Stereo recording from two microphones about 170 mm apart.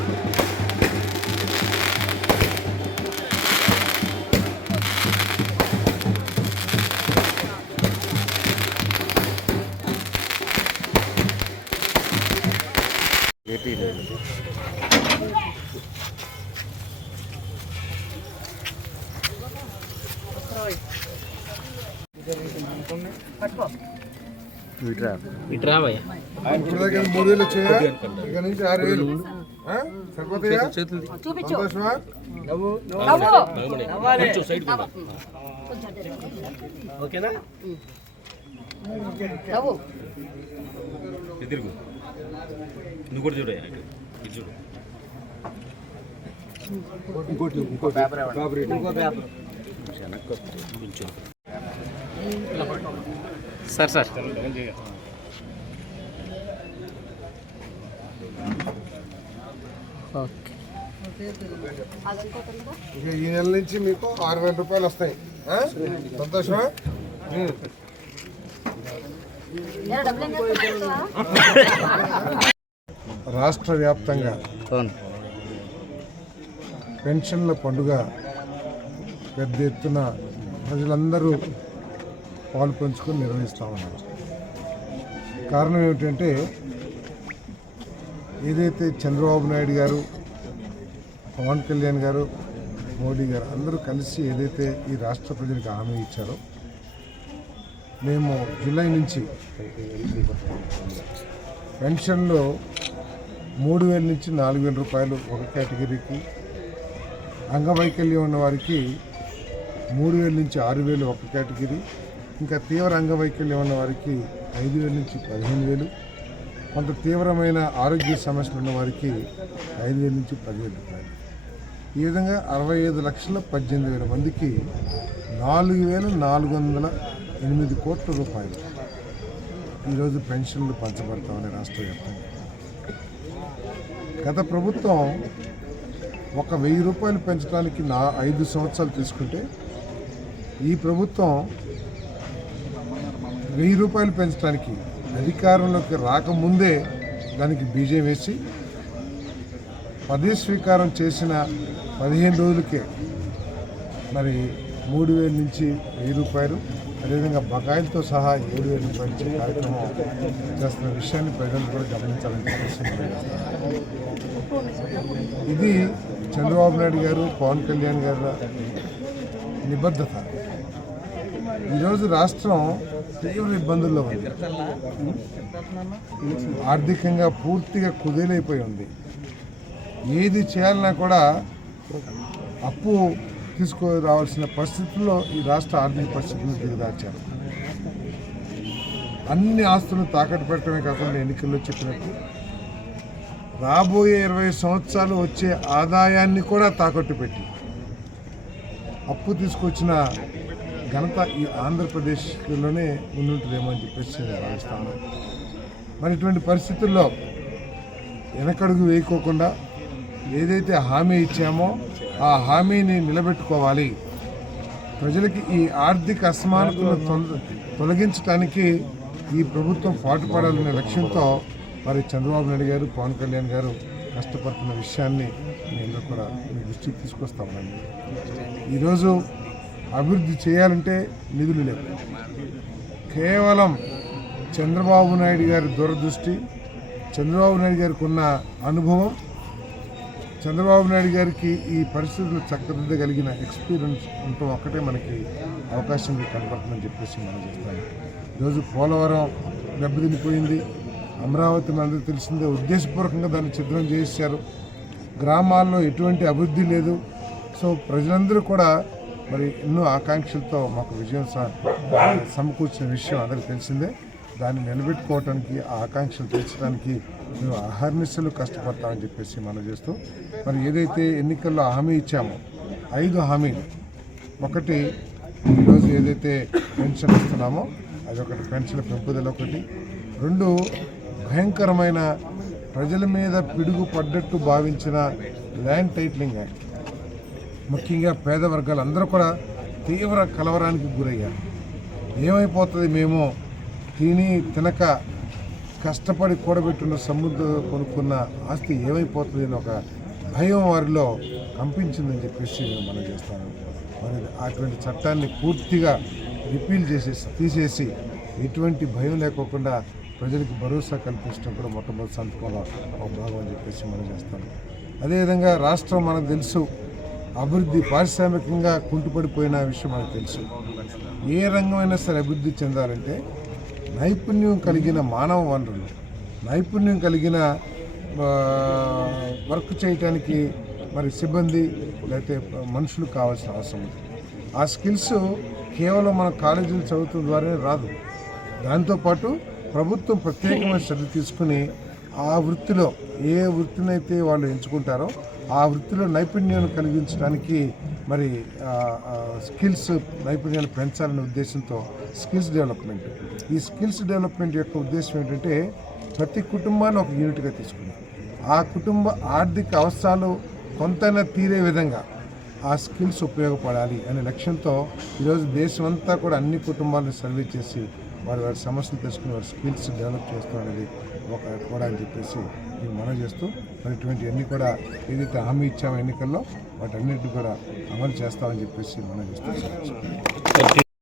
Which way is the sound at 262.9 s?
30° right (ahead or behind).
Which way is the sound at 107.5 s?
35° right (ahead or behind).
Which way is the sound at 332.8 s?
30° right (ahead or behind).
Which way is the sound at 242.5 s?
30° right (ahead or behind).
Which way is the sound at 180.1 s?
35° right (ahead or behind).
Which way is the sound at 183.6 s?
30° right (ahead or behind).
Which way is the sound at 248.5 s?
30° right (ahead or behind).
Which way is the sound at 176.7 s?
30° right (ahead or behind).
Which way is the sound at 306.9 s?
30° right (ahead or behind).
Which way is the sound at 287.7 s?
35° right (ahead or behind).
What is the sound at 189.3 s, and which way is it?
Speech, 30° right (ahead or behind).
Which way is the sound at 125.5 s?
30° right (ahead or behind).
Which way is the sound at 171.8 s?
30° right (ahead or behind).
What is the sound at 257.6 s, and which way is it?
Speech, 30° right (ahead or behind).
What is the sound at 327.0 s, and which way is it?
A man's voice, 30° right (ahead or behind).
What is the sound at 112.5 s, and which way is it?
Speech, 30° right (ahead or behind).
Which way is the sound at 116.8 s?
30° right (ahead or behind).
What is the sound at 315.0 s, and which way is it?
A man's voice, 30° right (ahead or behind).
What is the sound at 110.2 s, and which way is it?
Speech, 30° right (ahead or behind).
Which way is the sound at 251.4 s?
30° right (ahead or behind).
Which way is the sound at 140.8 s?
30° right (ahead or behind).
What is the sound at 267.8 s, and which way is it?
A man's voice, 30° right (ahead or behind).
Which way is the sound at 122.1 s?
30° right (ahead or behind).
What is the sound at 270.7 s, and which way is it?
A man's voice, 35° right (ahead or behind).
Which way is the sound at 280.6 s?
55° right (ahead or behind).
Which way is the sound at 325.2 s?
5° right (ahead or behind).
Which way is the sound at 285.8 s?
30° right (ahead or behind).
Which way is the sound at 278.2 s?
30° right (ahead or behind).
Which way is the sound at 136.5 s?
30° right (ahead or behind).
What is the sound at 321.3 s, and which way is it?
A man's voice, 30° right (ahead or behind).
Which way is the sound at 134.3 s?
30° right (ahead or behind).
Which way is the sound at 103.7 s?
30° right (ahead or behind).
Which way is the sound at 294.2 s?
30° right (ahead or behind).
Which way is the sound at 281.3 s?
30° right (ahead or behind).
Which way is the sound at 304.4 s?
25° right (ahead or behind).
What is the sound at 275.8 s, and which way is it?
Speech, 30° right (ahead or behind).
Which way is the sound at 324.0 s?
25° right (ahead or behind).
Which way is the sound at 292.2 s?
30° right (ahead or behind).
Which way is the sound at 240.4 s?
35° right (ahead or behind).